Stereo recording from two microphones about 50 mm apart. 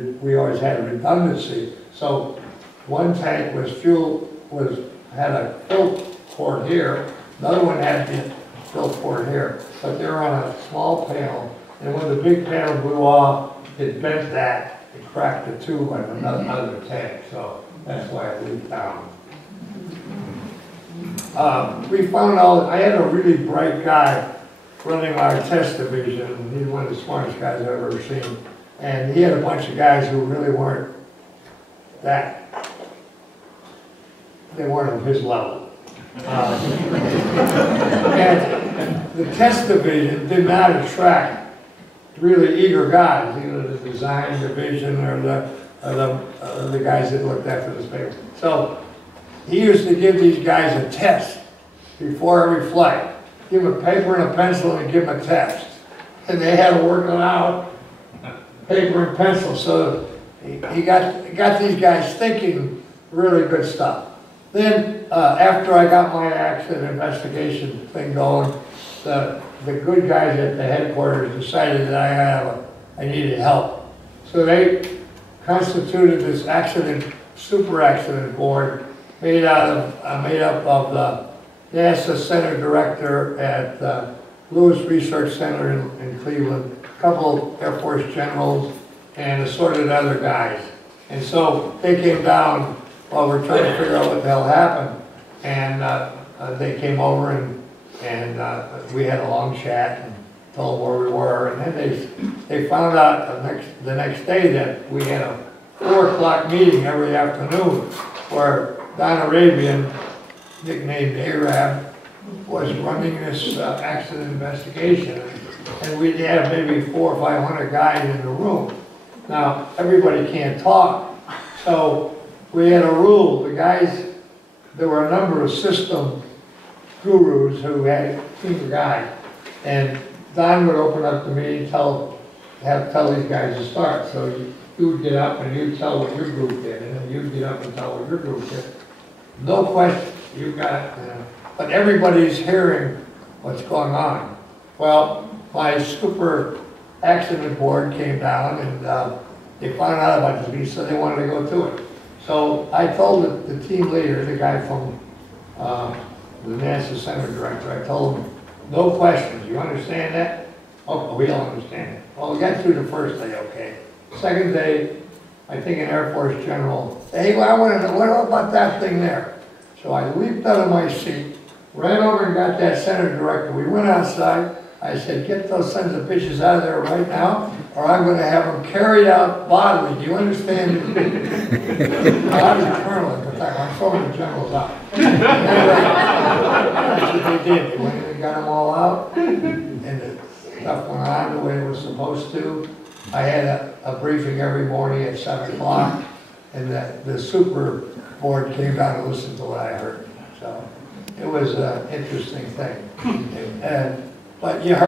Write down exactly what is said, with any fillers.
We always had a redundancy, so one tank was fuel was had a fill port here, another one had the fill port here, but they're on a small panel, and when the big panel blew off, it bent that, it cracked the tube on another, another tank, so that's why it leaked down. Uh, we found out, I had a really bright guy running our test division. He's one of the smartest guys I've ever seen. And he had a bunch of guys who really weren't that, they weren't of his level. Uh, and the test division did not attract really eager guys, either the design division or the, or the, uh, the guys that looked after the space. So he used to give these guys a test before every flight. Give them a paper and a pencil and give them a test. And they had to work it out, paper and pencil. So he, he got, he got these guys thinking really good stuff. Then uh, after I got my accident investigation thing going, the, the good guys at the headquarters decided that I, had a, I needed help. So they constituted this accident, super accident board made out of, uh, made up of the NASA Center Director at uh, Lewis Research Center in, in Cleveland, a couple Air Force generals, and assorted other guys. And so they came down while we're trying to figure out what the hell happened. And uh, uh, they came over and, and uh, we had a long chat and told them where we were. And then they, they found out the next, the next day that we had a four o'clock meeting every afternoon where Don Arabian, nicknamed Arab, was running this uh, accident investigation. And we had maybe four or five hundred guys in the room. Now, everybody can't talk. So we had a rule. The guys, there were a number of system gurus who had senior guys. And Don would open up the meeting, tell, have, tell these guys to start. So you, you would get up and you'd tell what your group did. And then you'd get up and tell what your group did. No question, you got it. You know, but everybody's hearing what's going on. Well, my super accident board came down and uh, they found out about this piece, so they wanted to go to it. So I told the, the team leader, the guy from uh, the NASA Center Director, I told him, no questions, you understand that? Oh, we don't understand it. Well, we got through the first day, okay. Second day, I think an Air Force general, hey, well, I want to know, what about that thing there? So I leaped out of my seat, ran over and got that Center Director. We went outside. I said, get those sons of bitches out of there right now, or I'm going to have them carried out bodily. Do you understand? Well, I was a colonel at the time. I'm throwing the generals out. Anyway, that's what they did. They went in and got them all out, and the stuff went on the way it was supposed to. I had a, a briefing every morning at seven o'clock, and the, the super board came down to listen to what I heard. So it was an interesting thing. And, But you heard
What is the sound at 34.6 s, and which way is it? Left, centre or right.
A man's voice, centre.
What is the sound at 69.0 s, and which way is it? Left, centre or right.
A man's voice, centre.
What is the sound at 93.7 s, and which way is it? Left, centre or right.
Speech, centre.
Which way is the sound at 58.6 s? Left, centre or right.
Centre.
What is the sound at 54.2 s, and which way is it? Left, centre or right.
A man's voice, centre.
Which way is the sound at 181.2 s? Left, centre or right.
Centre.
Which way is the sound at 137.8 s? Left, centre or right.
Centre.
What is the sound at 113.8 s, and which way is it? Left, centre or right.
A man's voice, centre.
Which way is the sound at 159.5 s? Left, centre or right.
Centre.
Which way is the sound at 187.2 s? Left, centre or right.
Centre.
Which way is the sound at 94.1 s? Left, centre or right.
Centre.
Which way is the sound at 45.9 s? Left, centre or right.
Centre.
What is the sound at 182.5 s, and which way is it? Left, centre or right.
Speech, centre.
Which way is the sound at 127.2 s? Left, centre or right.
Centre.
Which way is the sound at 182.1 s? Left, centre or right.
Centre.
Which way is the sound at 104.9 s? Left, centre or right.
Centre.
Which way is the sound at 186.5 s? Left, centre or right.
Centre.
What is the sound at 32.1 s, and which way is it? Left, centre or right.
A man's voice, centre.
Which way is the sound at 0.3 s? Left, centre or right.
Centre.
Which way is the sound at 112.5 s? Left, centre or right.
Centre.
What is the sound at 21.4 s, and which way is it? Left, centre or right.
A man's voice, centre.